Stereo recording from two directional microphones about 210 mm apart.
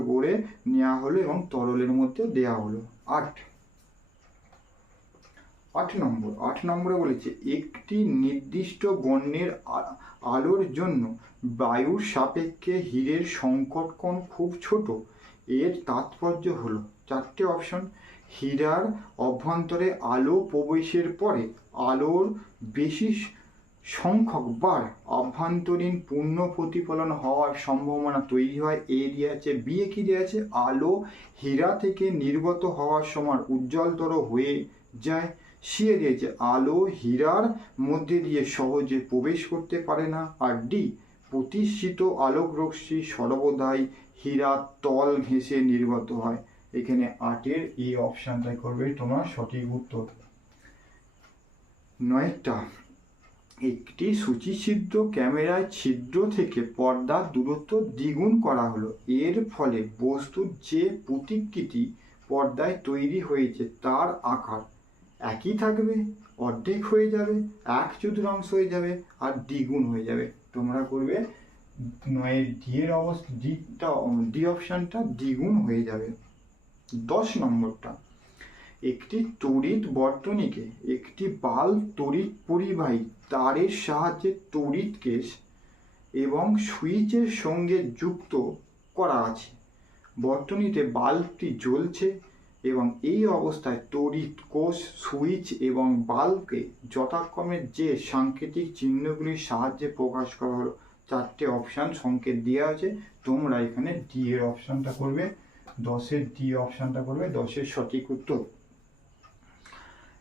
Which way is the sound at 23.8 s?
5° right (ahead or behind).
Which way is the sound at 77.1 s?
Centre (ahead or behind).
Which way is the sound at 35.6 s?
5° right (ahead or behind).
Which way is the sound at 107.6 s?
5° right (ahead or behind).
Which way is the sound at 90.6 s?
5° right (ahead or behind).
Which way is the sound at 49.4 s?
15° left (ahead or behind).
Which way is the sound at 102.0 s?
5° right (ahead or behind).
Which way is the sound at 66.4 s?
5° right (ahead or behind).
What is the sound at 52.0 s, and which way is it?
Speech, 10° right (ahead or behind).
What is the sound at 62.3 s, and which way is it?
Speech, 5° right (ahead or behind).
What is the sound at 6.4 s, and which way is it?
Speech, 10° right (ahead or behind).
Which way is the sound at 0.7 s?
5° right (ahead or behind).